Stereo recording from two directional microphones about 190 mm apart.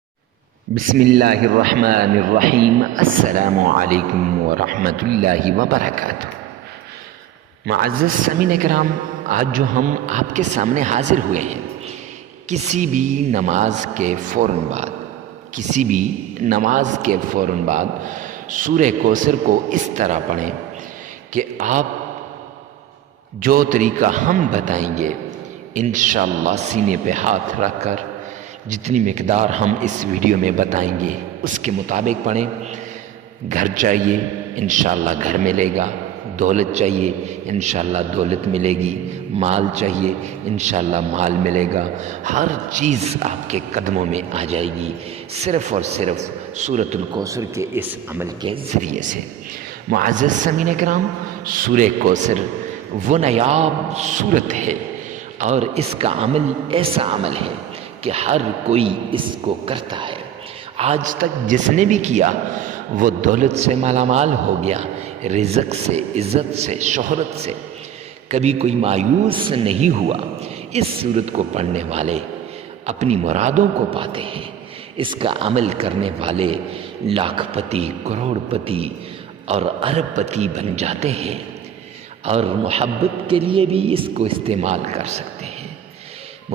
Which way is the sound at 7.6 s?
55° right (ahead or behind).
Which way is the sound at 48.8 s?
40° right (ahead or behind).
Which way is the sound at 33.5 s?
45° right (ahead or behind).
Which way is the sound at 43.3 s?
40° right (ahead or behind).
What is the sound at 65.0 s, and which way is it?
A man's voice, 35° right (ahead or behind).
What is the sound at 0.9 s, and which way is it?
A man's voice, 50° right (ahead or behind).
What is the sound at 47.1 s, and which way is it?
Speech, 15° right (ahead or behind).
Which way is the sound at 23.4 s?
50° right (ahead or behind).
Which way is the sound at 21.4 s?
40° right (ahead or behind).